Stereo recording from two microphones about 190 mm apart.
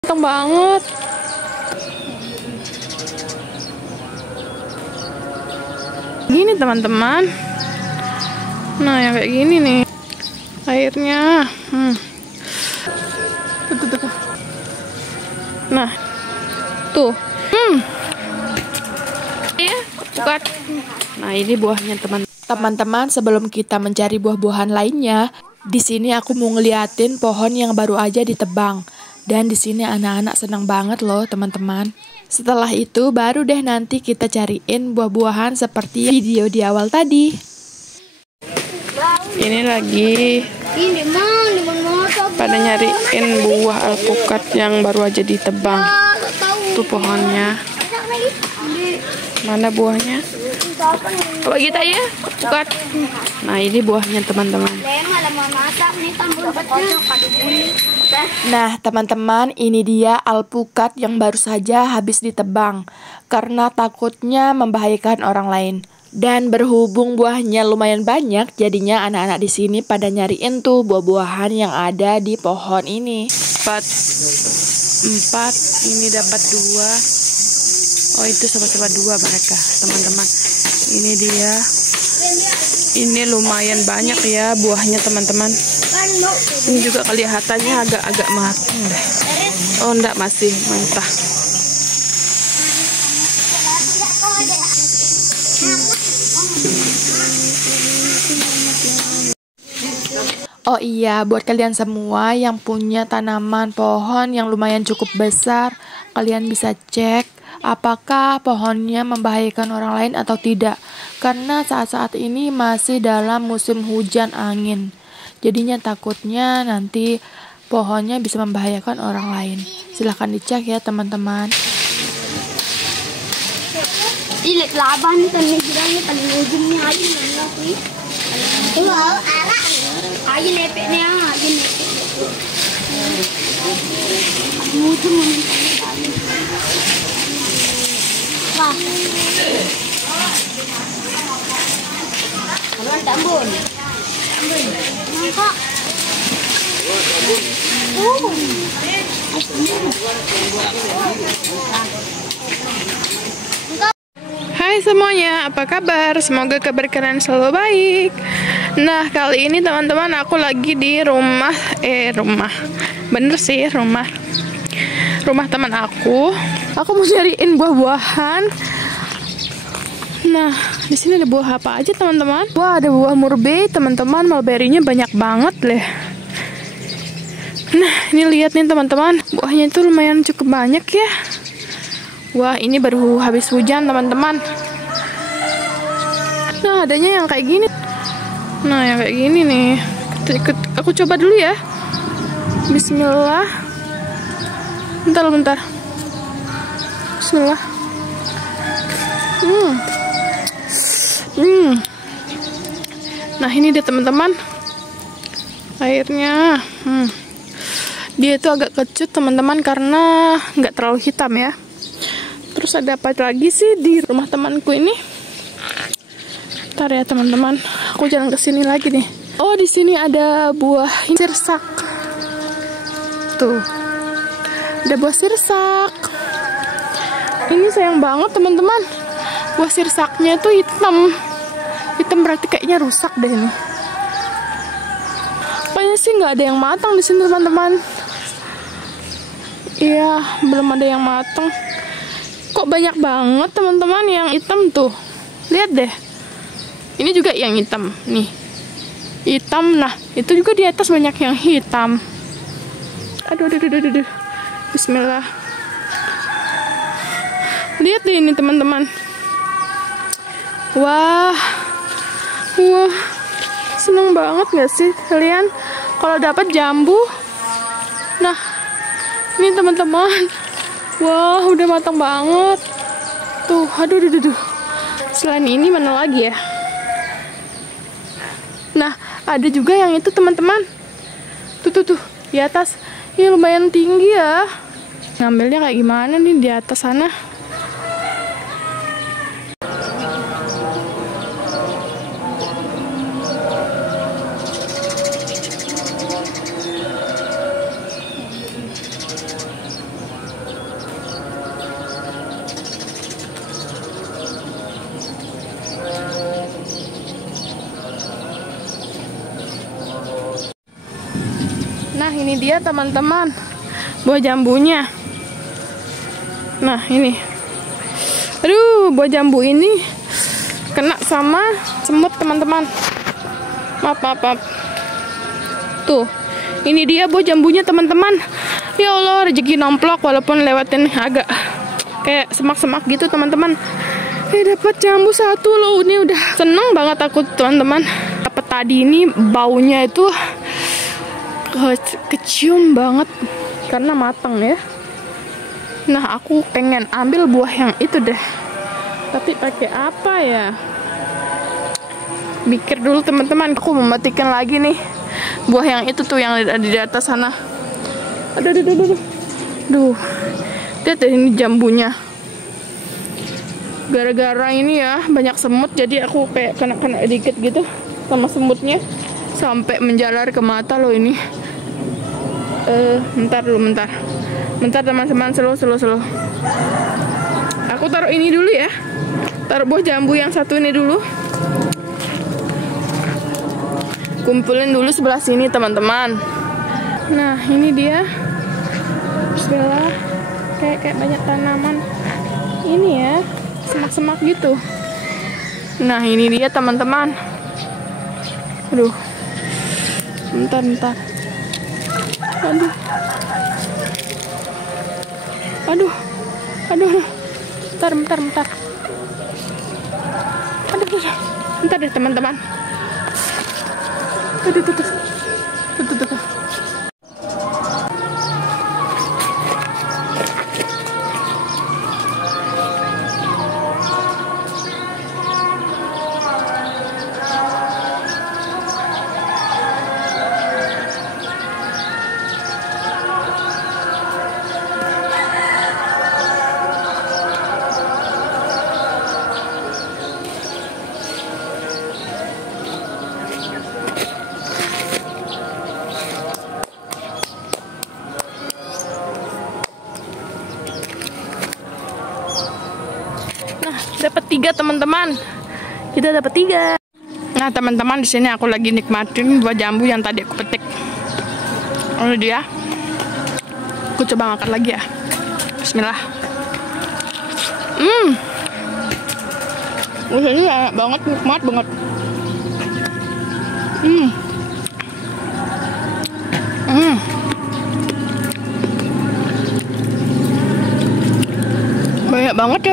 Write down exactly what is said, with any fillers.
Ganteng banget. Gini teman-teman. Nah yang kayak gini nih airnya. Hmm. Tuh, tuh, tuh. Nah tuh. Hmm. Ya, bukan. Nah ini buahnya teman. Teman-teman, sebelum kita mencari buah-buahan lainnya, di sini aku mau ngeliatin pohon yang baru aja ditebang. Dan di sini anak-anak senang banget loh, teman-teman. Setelah itu baru deh nanti kita cariin buah-buahan seperti video di awal tadi. Ini lagi pada nyariin buah alpukat yang baru aja ditebang. Tuh pohonnya. Mana buahnya? Coba kita ya, bukan. Nah ini buahnya teman-teman. Nah teman-teman, ini dia alpukat yang baru saja habis ditebang karena takutnya membahayakan orang lain. Dan berhubung buahnya lumayan banyak, jadinya anak-anak di sini pada nyariin tuh buah-buahan yang ada di pohon ini. Empat, empat, ini dapat dua. Oh itu sama-sama dua mereka, teman-teman. Ini dia. Ini lumayan banyak ya buahnya teman-teman. Ini juga kelihatannya agak-agak matang deh. Oh enggak, masih mentah. Oh iya, buat kalian semua yang punya tanaman pohon yang lumayan cukup besar, kalian bisa cek apakah pohonnya membahayakan orang lain atau tidak. Karena saat-saat ini masih dalam musim hujan angin. Jadinya takutnya nanti pohonnya bisa membahayakan orang lain. Silahkan dicek ya teman-teman. Hai semuanya, apa kabar? Semoga kabar kalian selalu baik. Nah kali ini teman-teman aku lagi di rumah Eh rumah Bener sih rumah Rumah teman aku. Aku mau cariin buah-buahan. Nah, di sini ada buah apa aja, teman-teman? Wah, ada buah murbei, teman-teman. Mulberry-nya banyak banget deh. Nah, ini lihat nih, teman-teman. Buahnya itu lumayan cukup banyak ya. Wah, ini baru habis hujan, teman-teman. Nah, adanya yang kayak gini. Nah, yang kayak gini nih. Aku coba dulu ya. Bismillah. Bentar, bentar. Bismillah. Hmm. Hmm. Nah ini dia teman-teman airnya. Hmm. Dia itu agak kecut teman-teman karena nggak terlalu hitam ya. Terus ada apa lagi sih di rumah temanku ini? Ntar ya teman-teman, aku jalan ke sini lagi nih. Oh di sini ada buah sirsak. Tuh, ada buah sirsak. Ini sayang banget teman-teman. Buah sirsaknya itu hitam. Hitam berarti kayaknya rusak deh ini. Kayaknya sih nggak ada yang matang di sini teman-teman. Iya, belum ada yang matang. Kok banyak banget teman-teman yang hitam tuh. Lihat deh. Ini juga yang hitam nih, hitam. Nah itu juga di atas banyak yang hitam. Aduh aduh aduh aduh, aduh. Bismillah. Lihat deh ini teman-teman. Wah, wah, seneng banget gak sih kalian kalau dapat jambu? Nah, ini teman-teman. Wah, udah matang banget. Tuh, aduh, aduh, aduh. Selain ini mana lagi ya? Nah, ada juga yang itu teman-teman. Tuh, tuh, tuh, di atas. Ini lumayan tinggi ya. Ngambilnya kayak gimana nih di atas sana? Nah ini dia teman-teman buah jambunya. Nah ini, aduh buah jambu ini kena sama semut teman-teman. Maaf maaf maaf. Tuh ini dia buah jambunya teman-teman. Ya Allah, rezeki nomplok walaupun lewatin agak kayak semak-semak gitu teman-teman. Eh dapat jambu satu loh, ini udah seneng banget aku teman-teman. Dapat tadi ini baunya itu Ke kecium banget karena matang ya. Nah aku pengen ambil buah yang itu deh, tapi pakai apa ya? Pikir dulu teman-teman. Aku mematikan lagi nih buah yang itu tuh yang ada di atas sana. Aduh aduh aduh aduh. Duh, lihat deh ini jambunya. Gara-gara ini ya banyak semut, jadi aku kayak kena-kena dikit gitu sama semutnya, sampai menjalar ke mata loh ini. Uh, bentar dulu, bentar, bentar teman-teman, slow, slow, slow. Aku taruh ini dulu ya, taruh buah jambu yang satu ini dulu. Kumpulin dulu sebelah sini teman-teman. Nah ini dia. Bismillah. Kayak kayak banyak tanaman ini ya, semak-semak gitu. Nah ini dia teman-teman. Aduh, bentar, bentar. Aduh, aduh, aduh, bentar, bentar, bentar. Aduh, aduh, bentar deh teman-teman. Aduh, tuh, tuh, tuh, tuh, tuh. Dapat tiga teman-teman, kita dapat tiga. Nah teman-teman, di sini aku lagi nikmatin buah jambu yang tadi aku petik. Ini dia. Aku coba makan lagi ya. Bismillah. Hmm, ini enak banget, nikmat banget. Hmm, hmm. Banyak banget ya.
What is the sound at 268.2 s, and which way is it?
Speech, 5° left (ahead or behind).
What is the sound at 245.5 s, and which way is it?
Speech, 10° right (ahead or behind).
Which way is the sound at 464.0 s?
10° left (ahead or behind).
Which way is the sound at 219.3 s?
30° right (ahead or behind).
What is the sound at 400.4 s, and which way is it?
Speech, 30° right (ahead or behind).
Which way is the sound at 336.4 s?
5° right (ahead or behind).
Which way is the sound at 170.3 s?
30° right (ahead or behind).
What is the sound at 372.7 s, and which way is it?
Speech, 50° right (ahead or behind).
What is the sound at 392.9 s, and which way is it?
Speech, 50° right (ahead or behind).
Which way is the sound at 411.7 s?
40° right (ahead or behind).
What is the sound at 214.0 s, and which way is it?
Speech, 30° right (ahead or behind).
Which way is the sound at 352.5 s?
10° right (ahead or behind).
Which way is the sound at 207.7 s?
Centre (ahead or behind).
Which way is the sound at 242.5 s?
25° right (ahead or behind).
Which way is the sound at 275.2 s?
30° left (ahead or behind).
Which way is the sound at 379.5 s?
45° right (ahead or behind).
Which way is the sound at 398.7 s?
20° right (ahead or behind).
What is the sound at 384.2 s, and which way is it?
Speech, 45° right (ahead or behind).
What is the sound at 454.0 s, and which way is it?
Speech, 5° right (ahead or behind).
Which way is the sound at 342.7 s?
20° left (ahead or behind).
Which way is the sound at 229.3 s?
Centre (ahead or behind).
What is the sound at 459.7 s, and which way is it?
Speech, centre (ahead or behind).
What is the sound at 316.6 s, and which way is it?
Speech, 10° right (ahead or behind).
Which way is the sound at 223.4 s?
15° right (ahead or behind).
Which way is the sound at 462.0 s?
5° right (ahead or behind).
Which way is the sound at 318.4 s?
5° right (ahead or behind).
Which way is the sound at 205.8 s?
Centre (ahead or behind).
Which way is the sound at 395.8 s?
10° right (ahead or behind).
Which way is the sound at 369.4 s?
50° right (ahead or behind).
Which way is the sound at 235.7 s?
35° right (ahead or behind).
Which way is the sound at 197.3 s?
15° right (ahead or behind).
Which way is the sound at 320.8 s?
5° right (ahead or behind).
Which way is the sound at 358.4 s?
20° right (ahead or behind).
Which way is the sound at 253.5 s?
60° right (ahead or behind).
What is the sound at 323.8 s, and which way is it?
Speech, 5° right (ahead or behind).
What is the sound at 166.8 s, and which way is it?
Speech, 20° right (ahead or behind).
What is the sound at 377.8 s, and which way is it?
Speech, 60° right (ahead or behind).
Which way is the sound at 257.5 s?
35° right (ahead or behind).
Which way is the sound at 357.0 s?
20° right (ahead or behind).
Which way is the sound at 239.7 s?
15° right (ahead or behind).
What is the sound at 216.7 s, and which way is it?
Speech, 25° right (ahead or behind).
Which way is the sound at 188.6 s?
Centre (ahead or behind).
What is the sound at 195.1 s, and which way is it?
Speech, 5° right (ahead or behind).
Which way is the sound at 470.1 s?
35° right (ahead or behind).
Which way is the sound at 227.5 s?
15° right (ahead or behind).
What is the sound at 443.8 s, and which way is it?
Vehicle, 55° right (ahead or behind).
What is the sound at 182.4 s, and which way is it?
Speech, 5° right (ahead or behind).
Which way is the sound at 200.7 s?
15° right (ahead or behind).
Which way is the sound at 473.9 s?
40° right (ahead or behind).